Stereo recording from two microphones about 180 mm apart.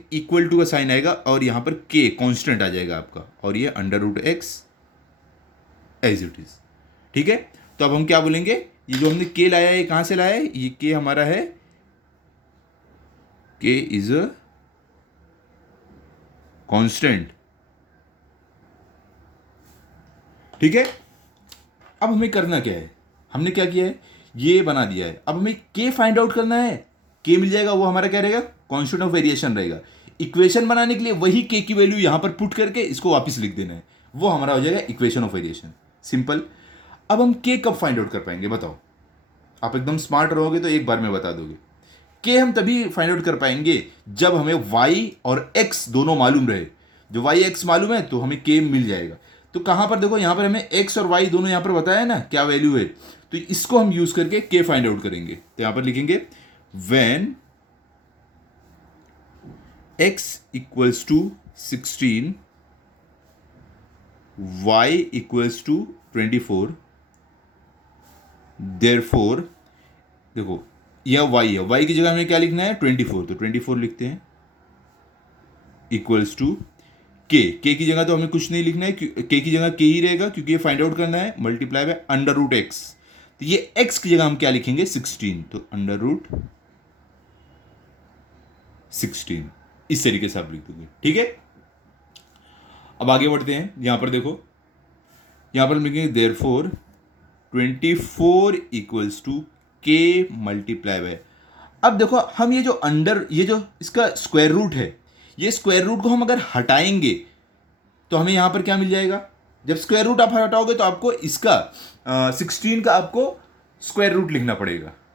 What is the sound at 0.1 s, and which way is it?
Speech, 60° left (ahead or behind).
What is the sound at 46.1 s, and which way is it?
Speech, 25° left (ahead or behind).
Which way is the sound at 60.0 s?
50° left (ahead or behind).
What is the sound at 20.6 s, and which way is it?
Speech, 45° left (ahead or behind).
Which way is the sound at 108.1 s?
30° left (ahead or behind).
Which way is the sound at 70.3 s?
35° left (ahead or behind).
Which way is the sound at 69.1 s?
45° left (ahead or behind).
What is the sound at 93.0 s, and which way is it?
Speech, 35° left (ahead or behind).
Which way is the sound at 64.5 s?
50° left (ahead or behind).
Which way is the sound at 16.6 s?
65° left (ahead or behind).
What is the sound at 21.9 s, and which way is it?
Speech, 35° left (ahead or behind).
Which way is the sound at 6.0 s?
60° left (ahead or behind).